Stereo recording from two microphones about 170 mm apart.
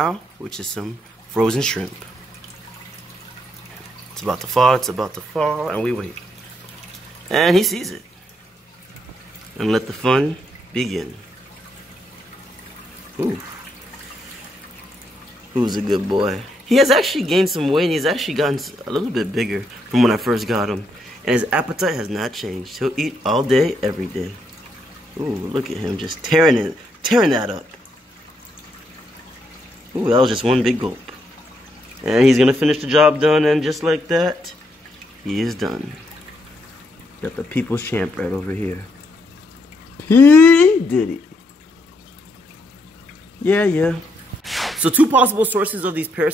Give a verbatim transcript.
which is some frozen shrimp. It's about to fall, it's about to fall, and we wait. And he sees it. And let the fun begin. Ooh. Who's a good boy? He has actually gained some weight, and he's actually gotten a little bit bigger from when I first got him. And his appetite has not changed. He'll eat all day, every day. Ooh, look at him just tearing it, tearing that up. Ooh, that was just one big gulp. And he's gonna finish the job done, and just like that, he is done. Got the people's champ right over here. He did it. Yeah, yeah. So two possible sources of these parasites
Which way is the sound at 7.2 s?
Centre (ahead or behind).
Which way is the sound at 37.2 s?
10° left (ahead or behind).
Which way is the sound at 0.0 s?
5° left (ahead or behind).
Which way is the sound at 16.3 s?
Centre (ahead or behind).